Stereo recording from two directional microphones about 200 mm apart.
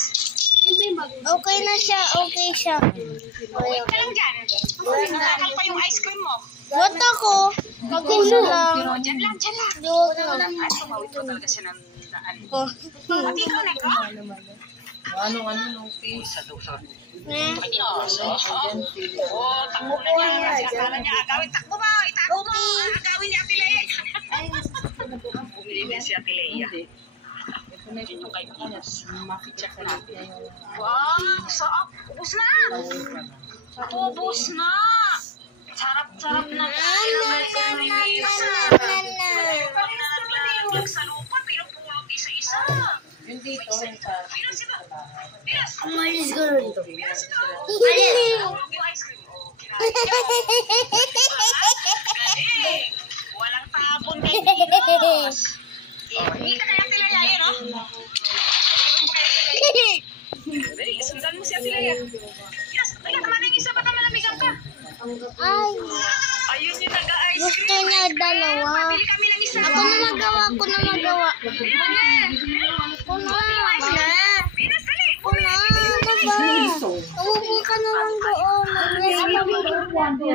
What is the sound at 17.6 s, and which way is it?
Speech, 20° left (ahead or behind).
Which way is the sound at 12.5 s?
5° right (ahead or behind).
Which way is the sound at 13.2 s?
30° left (ahead or behind).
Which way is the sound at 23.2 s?
35° left (ahead or behind).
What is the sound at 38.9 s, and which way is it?
Baby cry, 20° left (ahead or behind).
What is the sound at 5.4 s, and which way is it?
Speech, 25° left (ahead or behind).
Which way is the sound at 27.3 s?
30° left (ahead or behind).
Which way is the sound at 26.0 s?
30° left (ahead or behind).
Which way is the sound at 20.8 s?
25° left (ahead or behind).